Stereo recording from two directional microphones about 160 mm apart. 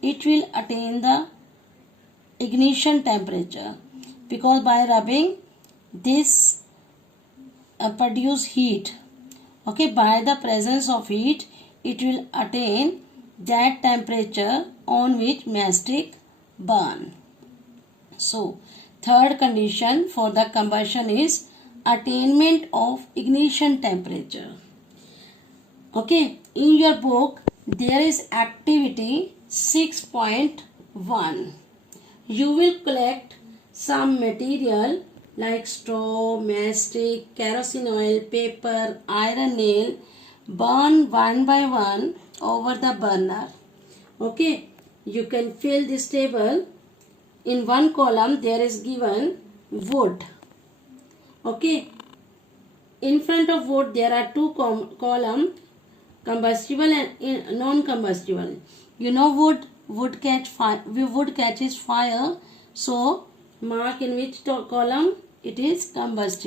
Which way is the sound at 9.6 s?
40° left (ahead or behind).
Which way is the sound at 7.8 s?
40° left (ahead or behind).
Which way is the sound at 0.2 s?
40° left (ahead or behind).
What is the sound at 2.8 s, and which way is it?
Speech, 40° left (ahead or behind).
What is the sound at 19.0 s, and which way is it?
Speech, 40° left (ahead or behind).